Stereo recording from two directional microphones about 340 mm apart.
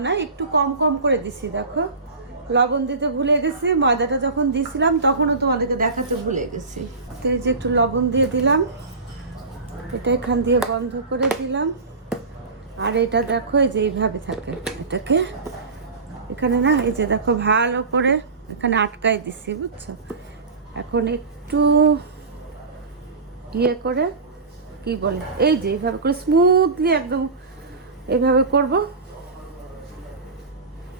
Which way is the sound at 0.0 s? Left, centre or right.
Right.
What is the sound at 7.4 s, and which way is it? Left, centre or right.
A woman's voice, right.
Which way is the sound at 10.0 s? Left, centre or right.
Right.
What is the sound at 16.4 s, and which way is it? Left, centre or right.
A woman's voice, right.